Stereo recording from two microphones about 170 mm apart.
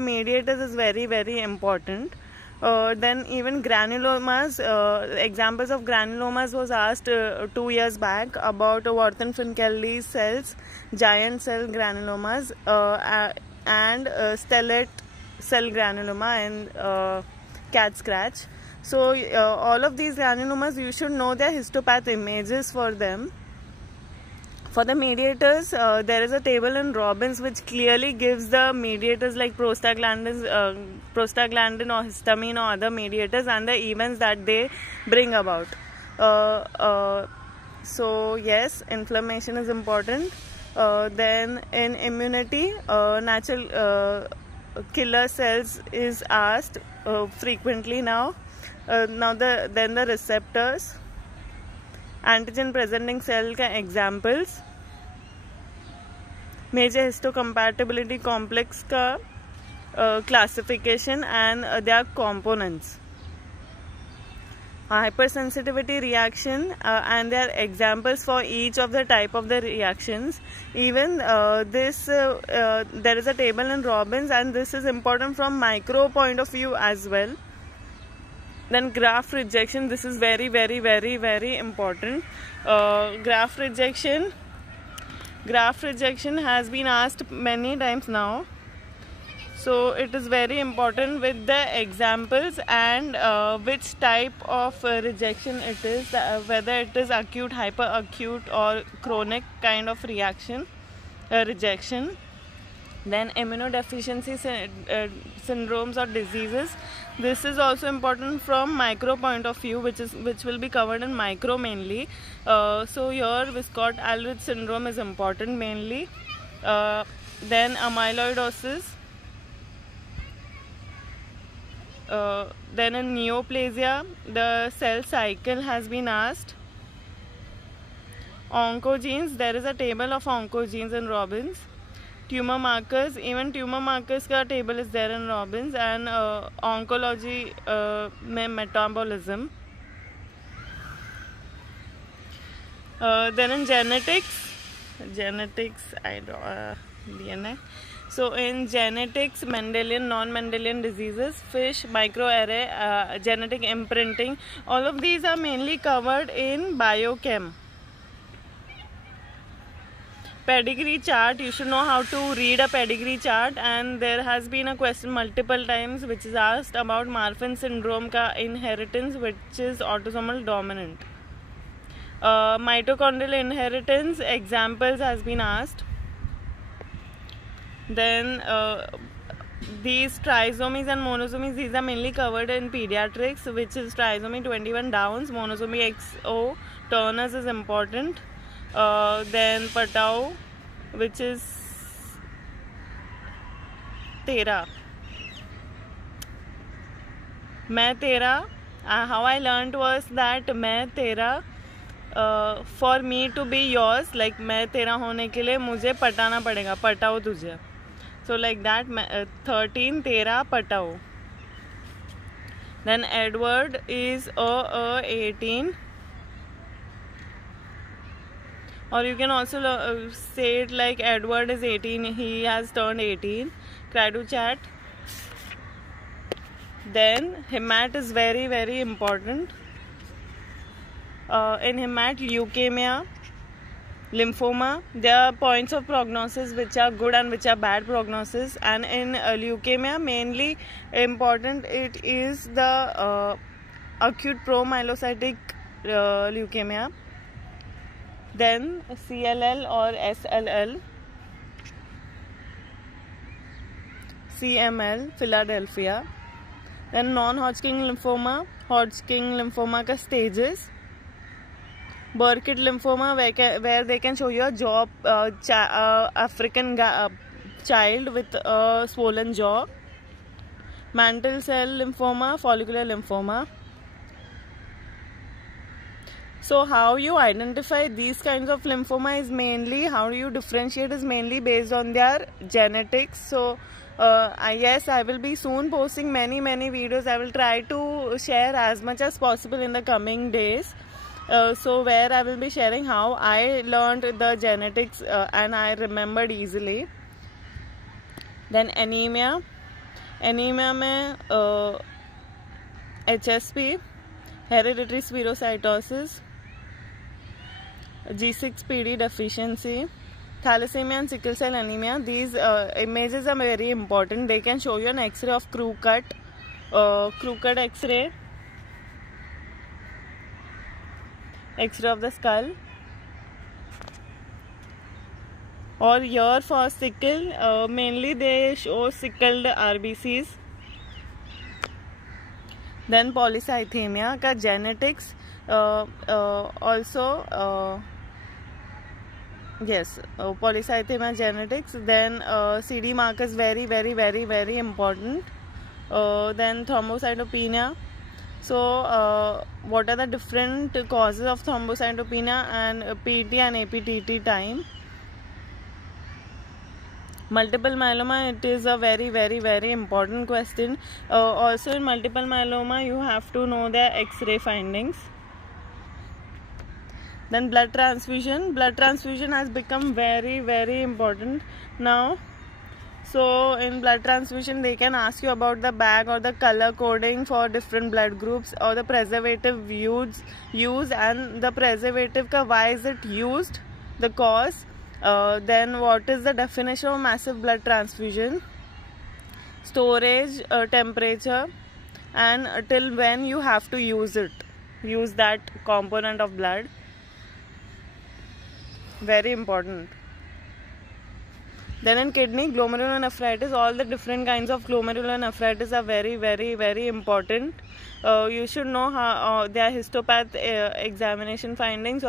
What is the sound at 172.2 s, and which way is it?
Speech, 5° right (ahead or behind).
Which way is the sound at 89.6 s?
Centre (ahead or behind).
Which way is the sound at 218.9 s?
Centre (ahead or behind).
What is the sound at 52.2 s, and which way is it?
Speech, 15° left (ahead or behind).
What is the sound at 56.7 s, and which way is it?
Speech, 15° left (ahead or behind).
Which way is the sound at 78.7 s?
15° left (ahead or behind).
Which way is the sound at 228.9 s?
15° left (ahead or behind).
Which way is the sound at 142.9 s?
5° left (ahead or behind).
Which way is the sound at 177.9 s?
Centre (ahead or behind).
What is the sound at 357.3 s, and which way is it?
Speech, 20° left (ahead or behind).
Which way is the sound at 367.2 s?
25° left (ahead or behind).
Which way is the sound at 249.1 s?
5° right (ahead or behind).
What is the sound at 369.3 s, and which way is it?
Speech, 20° left (ahead or behind).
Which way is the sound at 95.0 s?
15° left (ahead or behind).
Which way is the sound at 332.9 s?
25° left (ahead or behind).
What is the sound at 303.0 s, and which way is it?
A woman's voice, 25° left (ahead or behind).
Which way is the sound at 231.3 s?
15° left (ahead or behind).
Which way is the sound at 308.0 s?
30° left (ahead or behind).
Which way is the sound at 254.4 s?
20° left (ahead or behind).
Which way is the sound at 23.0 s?
15° left (ahead or behind).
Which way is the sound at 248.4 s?
20° left (ahead or behind).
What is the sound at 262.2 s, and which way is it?
Speech, 25° left (ahead or behind).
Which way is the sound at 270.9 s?
30° left (ahead or behind).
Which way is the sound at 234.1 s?
15° left (ahead or behind).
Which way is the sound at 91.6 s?
5° left (ahead or behind).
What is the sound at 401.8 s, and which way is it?
Speech, 20° left (ahead or behind).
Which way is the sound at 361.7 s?
35° left (ahead or behind).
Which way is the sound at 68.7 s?
15° left (ahead or behind).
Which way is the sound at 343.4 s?
25° left (ahead or behind).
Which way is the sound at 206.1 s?
5° left (ahead or behind).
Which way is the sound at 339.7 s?
20° left (ahead or behind).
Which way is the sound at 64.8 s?
15° left (ahead or behind).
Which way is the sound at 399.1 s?
15° left (ahead or behind).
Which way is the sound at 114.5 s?
Centre (ahead or behind).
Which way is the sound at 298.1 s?
25° left (ahead or behind).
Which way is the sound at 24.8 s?
20° left (ahead or behind).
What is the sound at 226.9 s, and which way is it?
Speech, 5° left (ahead or behind).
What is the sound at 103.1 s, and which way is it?
Speech, 5° left (ahead or behind).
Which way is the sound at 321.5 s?
25° left (ahead or behind).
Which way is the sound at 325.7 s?
35° left (ahead or behind).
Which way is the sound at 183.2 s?
Centre (ahead or behind).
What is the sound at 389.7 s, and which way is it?
A woman's voice, 25° left (ahead or behind).